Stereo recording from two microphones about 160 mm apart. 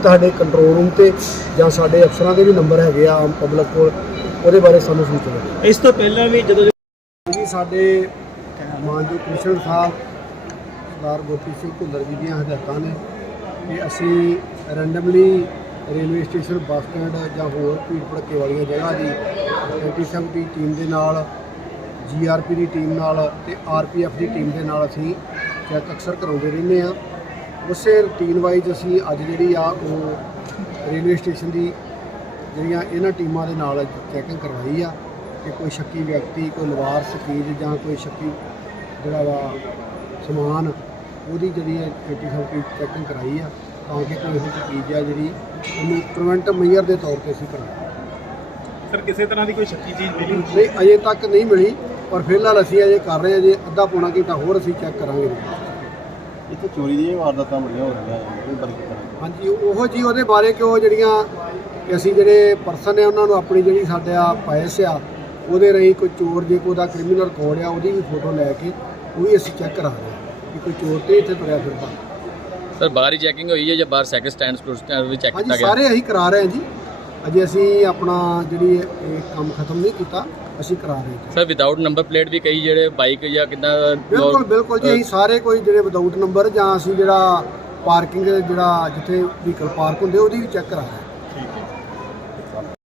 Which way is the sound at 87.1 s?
10° right (ahead or behind).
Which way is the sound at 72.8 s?
35° right (ahead or behind).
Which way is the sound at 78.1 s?
Centre (ahead or behind).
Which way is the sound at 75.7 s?
Centre (ahead or behind).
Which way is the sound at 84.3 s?
Centre (ahead or behind).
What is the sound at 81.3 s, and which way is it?
Speech, 35° right (ahead or behind).